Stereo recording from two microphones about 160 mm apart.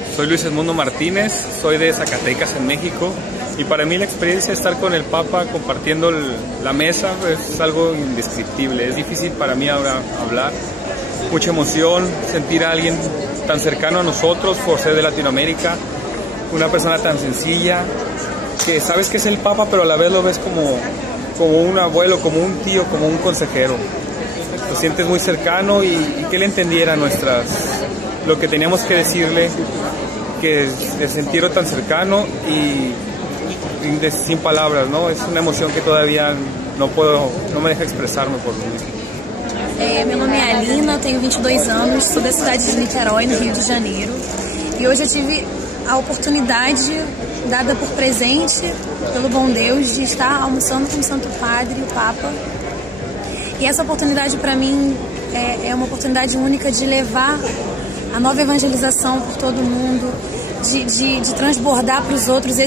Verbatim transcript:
Soy Luis Edmundo Martínez, soy de Zacatecas, en México, y para mí la experiencia de estar con el Papa compartiendo el, la mesa es algo indescriptible. Es difícil para mí ahora hablar. Mucha emoción, sentir a alguien tan cercano a nosotros por ser de Latinoamérica, una persona tan sencilla, que sabes que es el Papa, pero a la vez lo ves como, como un abuelo, como un tío, como un consejero. Lo sientes muy cercano y, y que él entendiera nuestras, lo que teníamos que decirle, que de sentirlo tan cercano y, y de, sin palabras, ¿no? Es una emoción que todavía no puedo, no me deja expresarme por mí. É, meu nome é Alina, tenho vinte e dois anos, sou da cidade de Niterói, no Rio de Janeiro, e hoje eu tive a oportunidade, dada por presente pelo bom Deus, de estar almoçando com o Santo Padre, o Papa. E essa oportunidade para mim é, é uma oportunidade única de levar a nova evangelização por todo mundo, de, de, de transbordar para os outros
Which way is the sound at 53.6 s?
15° right (ahead or behind).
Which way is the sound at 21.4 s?
20° right (ahead or behind).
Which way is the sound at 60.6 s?
20° right (ahead or behind).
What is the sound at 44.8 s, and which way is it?
A woman's voice, 15° right (ahead or behind).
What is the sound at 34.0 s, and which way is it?
Speech, 15° right (ahead or behind).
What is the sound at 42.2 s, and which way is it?
A woman's voice, 15° right (ahead or behind).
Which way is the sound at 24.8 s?
15° right (ahead or behind).